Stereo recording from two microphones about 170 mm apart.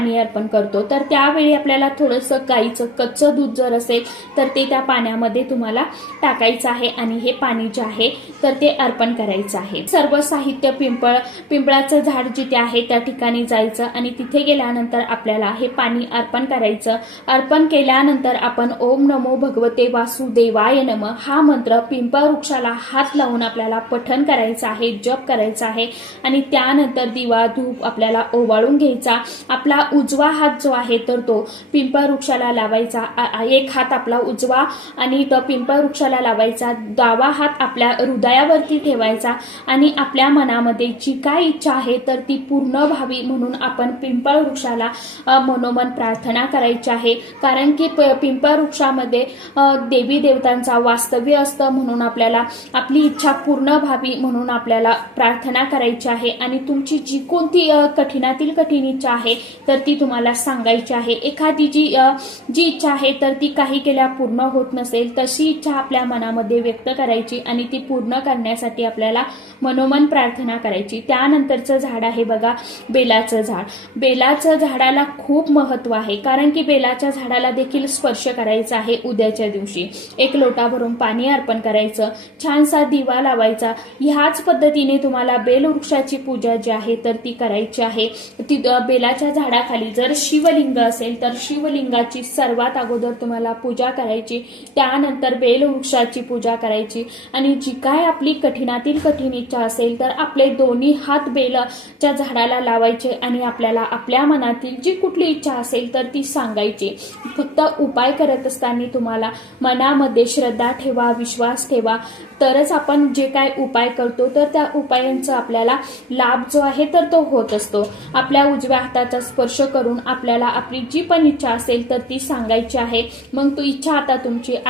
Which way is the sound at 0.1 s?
30° left (ahead or behind).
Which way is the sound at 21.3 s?
30° left (ahead or behind).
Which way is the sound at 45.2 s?
30° left (ahead or behind).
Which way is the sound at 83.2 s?
35° left (ahead or behind).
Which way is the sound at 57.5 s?
30° left (ahead or behind).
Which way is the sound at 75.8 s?
35° left (ahead or behind).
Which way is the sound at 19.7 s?
30° left (ahead or behind).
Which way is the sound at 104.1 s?
30° left (ahead or behind).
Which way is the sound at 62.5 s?
30° left (ahead or behind).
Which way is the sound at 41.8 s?
30° left (ahead or behind).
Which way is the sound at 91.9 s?
30° left (ahead or behind).